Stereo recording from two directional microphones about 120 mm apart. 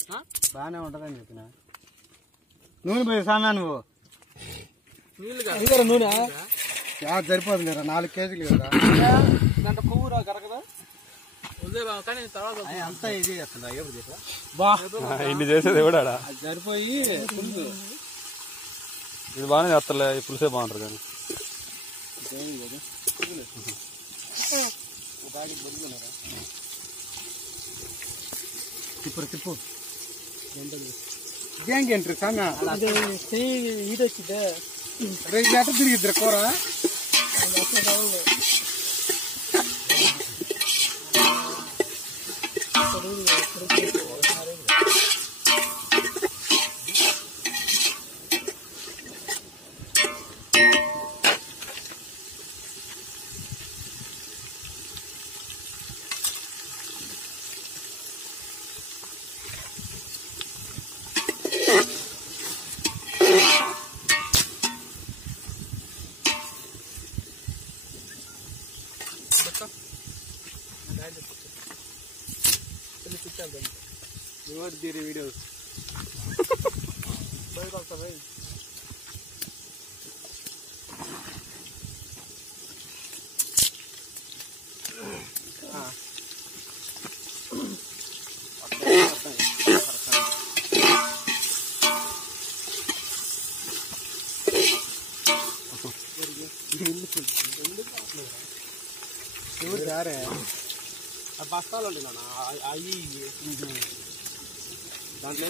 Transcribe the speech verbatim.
బాగానే ఉంటుందని చెప్పిన నూనె పోయి సానా నువ్వు నూనె సరిపోతుంది కదా నాలుగు కేజీలు కదా దాంట్లో కొవ్వురా కరగదా కానీ తర్వాత అంతా ఇది చేస్తుందా ఇన్ని చేసేది కూడా సరిపోయి పులుసు ఇది బాగానే చేస్తలే ఈ పులుసే బాగుంటుంది కానీ తిప్పు తిప్పు ఇదేంటి సానా ఈట వచ్చిందే రేపు ఎట్ట తిరిగిద్దరు కూర videos. Bye bye. Ah. ఎవరు రారే ఆ బస్తాలు ఉంటాయి నాన్న అవి దాంట్లో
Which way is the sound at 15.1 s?
15° left (ahead or behind).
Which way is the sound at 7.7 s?
30° left (ahead or behind).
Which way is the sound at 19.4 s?
15° left (ahead or behind).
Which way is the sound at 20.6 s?
30° left (ahead or behind).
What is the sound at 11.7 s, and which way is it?
Speech, 10° right (ahead or behind).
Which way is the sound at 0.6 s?
5° right (ahead or behind).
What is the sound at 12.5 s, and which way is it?
Speech, 15° left (ahead or behind).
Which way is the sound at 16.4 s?
50° right (ahead or behind).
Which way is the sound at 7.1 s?
10° left (ahead or behind).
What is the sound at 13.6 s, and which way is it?
A man's voice, 5° right (ahead or behind).